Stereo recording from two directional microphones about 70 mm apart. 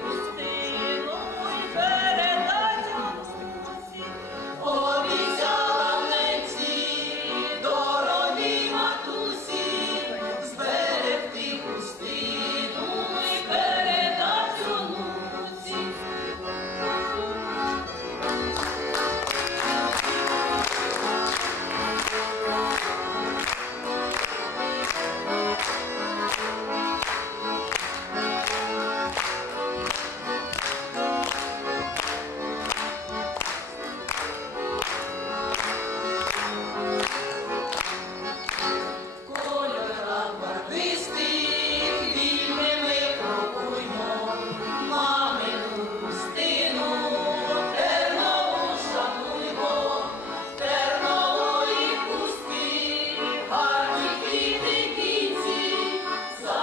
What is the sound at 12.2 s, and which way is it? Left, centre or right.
Choir, right.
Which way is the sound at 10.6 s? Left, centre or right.
Right.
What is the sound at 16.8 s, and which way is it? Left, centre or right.
Music, right.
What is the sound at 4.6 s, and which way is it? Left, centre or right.
Choir, right.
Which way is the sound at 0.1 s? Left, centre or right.
Right.